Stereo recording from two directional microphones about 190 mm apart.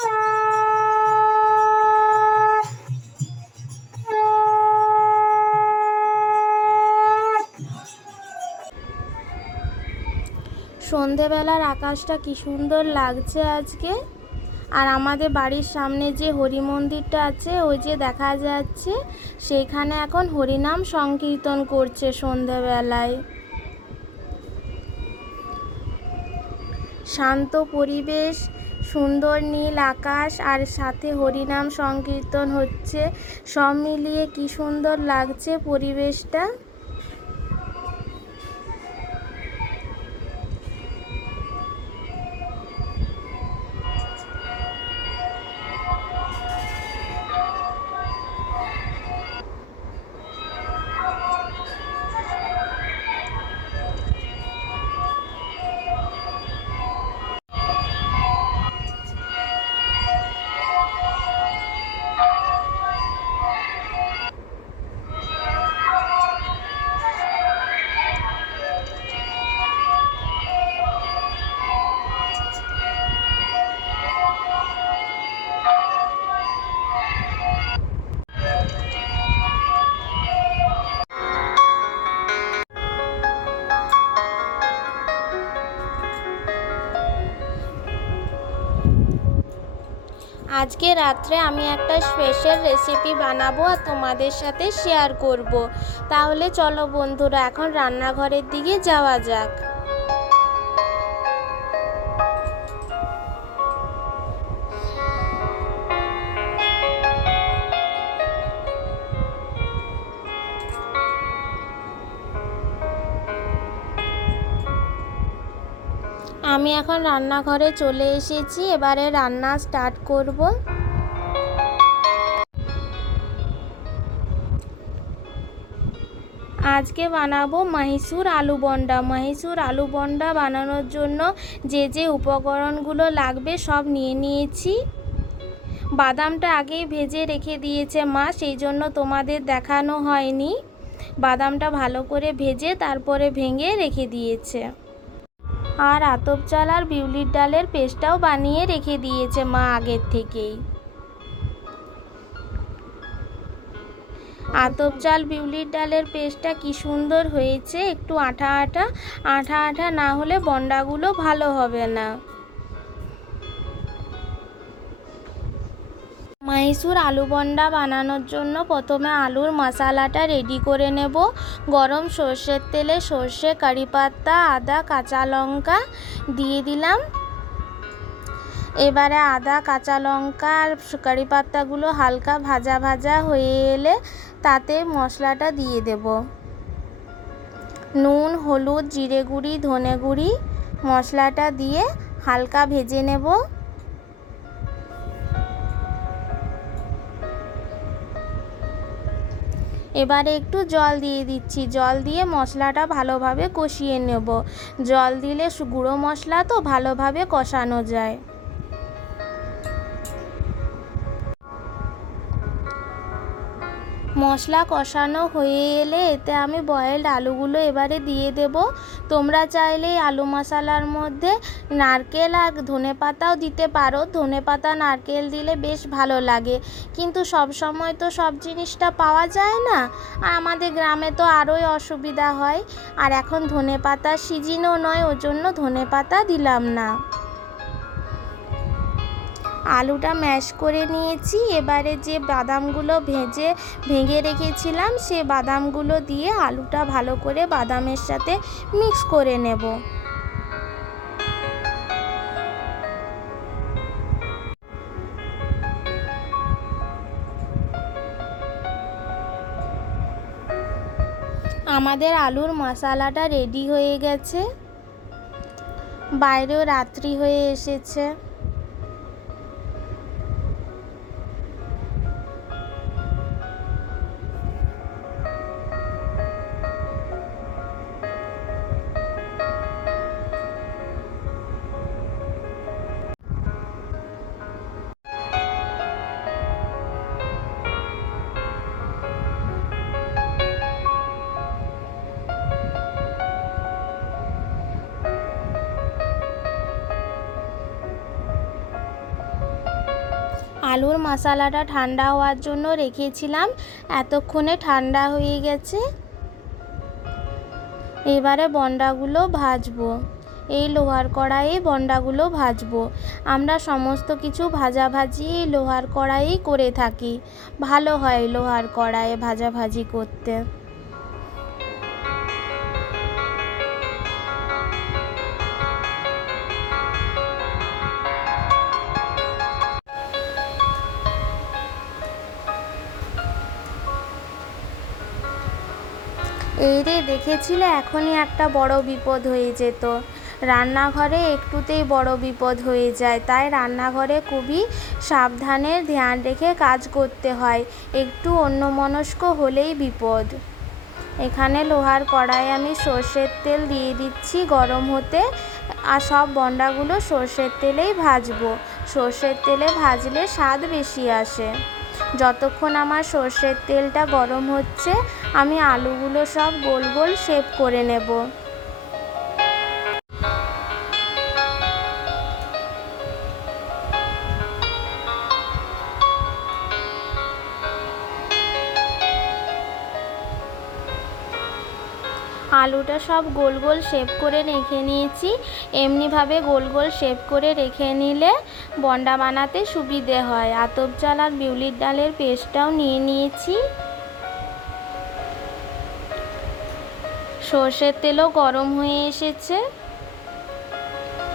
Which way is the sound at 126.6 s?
5° left (ahead or behind).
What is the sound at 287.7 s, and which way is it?
Music, 55° left (ahead or behind).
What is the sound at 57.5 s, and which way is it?
Vehicle, 60° left (ahead or behind).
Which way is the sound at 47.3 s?
60° left (ahead or behind).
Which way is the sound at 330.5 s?
35° left (ahead or behind).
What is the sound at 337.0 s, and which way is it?
Speech, 35° left (ahead or behind).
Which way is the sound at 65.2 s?
60° left (ahead or behind).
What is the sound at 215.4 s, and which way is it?
A child's voice, 20° left (ahead or behind).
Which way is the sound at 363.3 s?
35° left (ahead or behind).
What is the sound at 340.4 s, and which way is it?
Speech, 5° right (ahead or behind).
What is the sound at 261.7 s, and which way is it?
Speech, 30° left (ahead or behind).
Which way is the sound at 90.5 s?
25° left (ahead or behind).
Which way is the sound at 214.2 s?
25° left (ahead or behind).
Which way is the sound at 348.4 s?
Centre (ahead or behind).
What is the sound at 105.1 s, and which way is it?
Music, 55° left (ahead or behind).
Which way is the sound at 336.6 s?
15° left (ahead or behind).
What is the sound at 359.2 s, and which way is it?
Speech, 35° left (ahead or behind).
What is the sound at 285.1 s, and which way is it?
Music, 60° left (ahead or behind).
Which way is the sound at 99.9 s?
60° left (ahead or behind).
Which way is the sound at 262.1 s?
15° left (ahead or behind).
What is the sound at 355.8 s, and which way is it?
A woman's voice, centre (ahead or behind).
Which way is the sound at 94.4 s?
20° left (ahead or behind).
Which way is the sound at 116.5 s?
25° left (ahead or behind).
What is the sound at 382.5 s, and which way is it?
A woman's voice, 10° left (ahead or behind).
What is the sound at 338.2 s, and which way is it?
Speech, centre (ahead or behind).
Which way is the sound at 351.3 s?
Centre (ahead or behind).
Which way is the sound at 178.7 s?
5° left (ahead or behind).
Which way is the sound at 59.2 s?
60° left (ahead or behind).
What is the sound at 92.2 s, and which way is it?
Music, 15° left (ahead or behind).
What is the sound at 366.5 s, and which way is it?
Speech, 30° left (ahead or behind).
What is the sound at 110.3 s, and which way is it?
Music, 45° left (ahead or behind).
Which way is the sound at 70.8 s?
60° left (ahead or behind).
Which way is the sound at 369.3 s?
55° left (ahead or behind).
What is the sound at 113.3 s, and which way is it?
Music, 45° left (ahead or behind).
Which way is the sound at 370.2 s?
30° left (ahead or behind).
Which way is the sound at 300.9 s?
10° left (ahead or behind).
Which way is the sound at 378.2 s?
55° left (ahead or behind).